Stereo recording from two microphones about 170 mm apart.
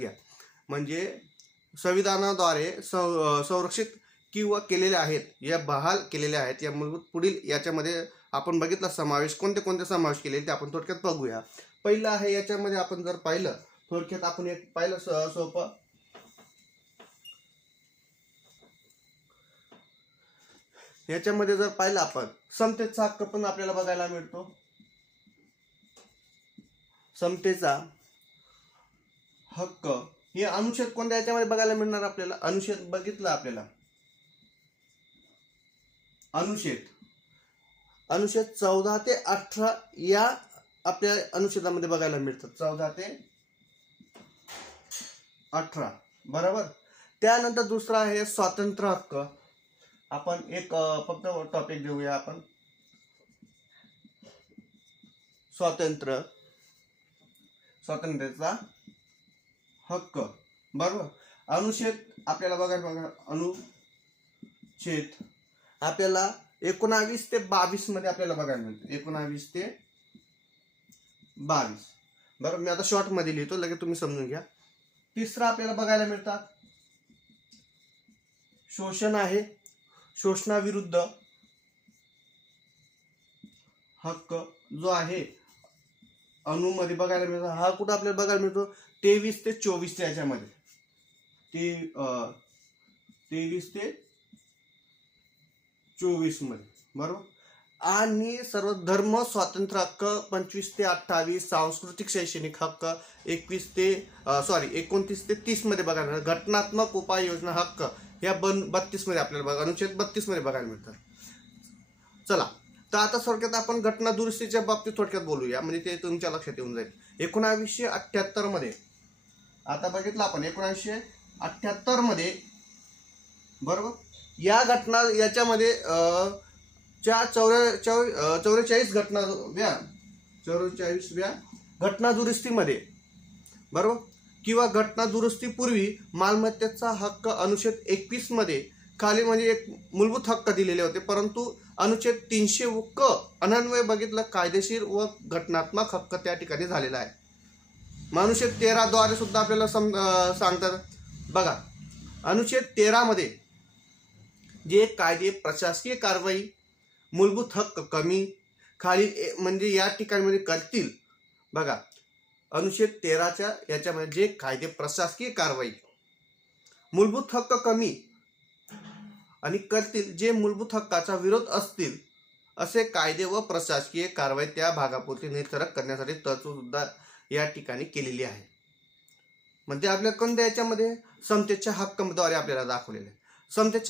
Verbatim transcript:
म्हणजे संविधानाद्वारे संरक्षित किंवा केलेल्या आहेत, या बहाल केलेल्या आहेत. या मूलभूत पुढील याच्यामध्ये आपण बघितला समावेश, कोणते कोणते समावेश केलेले ते आपण थोडक्यात बघूया. पहिलं आहे याच्यामध्ये आपण जर पाहिलं थोडक्यात, आपण एक पाहिलं सोपं, याच्यामध्ये जर पाहिलं आपण समतेचा हक्क पण आपल्याला बघायला मिळतो. समतेचा हक्क हे अनुच्छेद कोणत्या याच्यामध्ये बघायला मिळणार आपल्याला, अनुच्छेद बघितलं आपल्याला, अनुच्छेद अनुच्छेद चौदा ते अठरा या आपल्या अनुच्छेदामध्ये बघायला मिळतात. चौदा ते अठरा बरोबर. त्यानंतर दुसरा आहे स्वातंत्र्य हक्क. आपण एक फक्त टॉपिक देऊया आपण, स्वातंत्र्य स्वातंत्र्याचा हक्क बरोबर. अनुच्छेद आपल्याला बघायला बघा अनुच्छेद आपल्याला एकोणावीस ते बावीस मध्ये आपल्याला बघायला मिळतं. एकोणावीस ते बावीस बरोबर. मी आता शॉर्ट मध्ये लिहितो, लगेच तुम्ही समजून घ्या. तिसरा आपल्याला बघायला मिळतात शोषण आहे, शोषणाविरुद्ध हक्क जो आहे अणू मध्ये बघायला मिळतो. हा कुठं आपल्याला बघायला मिळतो, तेवीस ते चोवीस याच्यामध्ये, ते तेवीस ते चोवीस मध्ये बरोबर. आणि सर्व धर्म स्वातंत्र्य हक्क पंचवीस ते अठ्ठावीस, सांस्कृतिक शैक्षणिक हक्क एकवीस ते सॉरी एकोणतीस ते तीस मध्ये बघायला मिळतात. घटनात्मक उपाययोजना हक्क या बन बत्तीस मध्ये आपल्याला बघा, अनुच्छेद बत्तीस मध्ये बघायला मिळतात. चला तर आता थोडक्यात आपण घटना दुरुस्तीच्या बाबतीत थोडक्यात बोलूया, म्हणजे ते तुमच्या लक्षात येऊन जाईल. एकोणावीसशे अठ्ठ्याहत्तर मध्ये आता बघितलं आपण, एकोणीसशे अठ्ठ्याहत्तर मध्ये बरोबर या घटना याच्यामध्ये च्या चौऱ्या चौवेचाळीस घटना व्या चौवेचाळीसव्या घटना दुरुस्तीमध्ये बरोबर किंवा घटना दुरुस्तीपूर्वी मालमत्तेचा हक्क अनुच्छेद एकवीस मध्ये खाली म्हणजे एक मूलभूत हक्क दिलेले होते, परंतु अनुच्छेद तीनशे क अनन्वय बघितलं कायदेशीर व घटनात्मक हक्क त्या ठिकाणी झालेला आहे. अनुच्छेद तेरा द्वारे सुद्धा आपल्याला सम सांगतात बघा, अनुच्छेद तेरा मध्ये जे कायदे प्रशासकीय कारवाई मूलभूत हक्क कमी खाली म्हणजे या ठिकाणी करतील बघा. अनुच्छेद तेराच्या याच्यामध्ये जे कायदे प्रशासकीय कारवाई मूलभूत हक्क कमी आणि करतील जे मूलभूत हक्काचा विरोध असतील असे कायदे व प्रशासकीय कारवाई त्या भागापुरती निरर्थक करण्यासाठी तरतूद सुद्धा या ठिकाणी केलेली आहे. म्हणजे आपल्या कोणत्या याच्यामध्ये समतेच्या हक्काद्वारे आपल्याला दाखवलेले आहे. समतेच्या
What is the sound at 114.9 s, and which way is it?
Speech, centre (ahead or behind).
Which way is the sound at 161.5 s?
5° left (ahead or behind).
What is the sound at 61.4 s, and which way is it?
Speech, 15° left (ahead or behind).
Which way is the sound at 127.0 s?
10° left (ahead or behind).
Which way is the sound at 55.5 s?
Centre (ahead or behind).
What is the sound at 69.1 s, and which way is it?
A man's voice, 15° left (ahead or behind).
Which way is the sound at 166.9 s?
5° left (ahead or behind).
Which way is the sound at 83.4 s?
15° right (ahead or behind).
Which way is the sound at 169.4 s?
10° left (ahead or behind).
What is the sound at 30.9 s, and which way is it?
A man's voice, 5° left (ahead or behind).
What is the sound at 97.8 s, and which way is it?
Speech, 25° left (ahead or behind).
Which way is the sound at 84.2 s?
5° right (ahead or behind).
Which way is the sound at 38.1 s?
25° left (ahead or behind).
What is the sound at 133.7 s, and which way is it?
Speech, centre (ahead or behind).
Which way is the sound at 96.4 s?
20° left (ahead or behind).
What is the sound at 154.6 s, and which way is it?
A man's voice, 5° left (ahead or behind).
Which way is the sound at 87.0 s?
10° left (ahead or behind).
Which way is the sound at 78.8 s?
5° right (ahead or behind).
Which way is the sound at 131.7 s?
10° left (ahead or behind).